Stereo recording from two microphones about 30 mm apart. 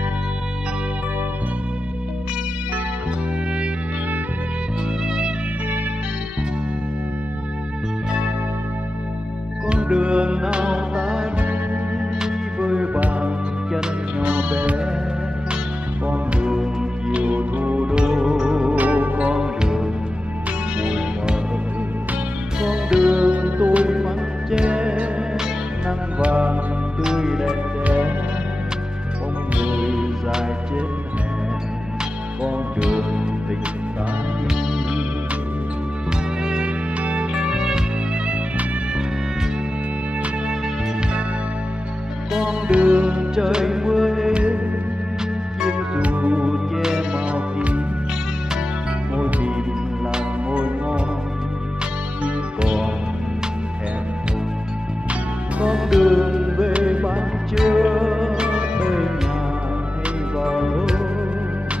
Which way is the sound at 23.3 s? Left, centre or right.
Right.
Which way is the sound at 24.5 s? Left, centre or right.
Right.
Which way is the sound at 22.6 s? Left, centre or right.
Right.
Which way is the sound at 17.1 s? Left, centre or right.
Right.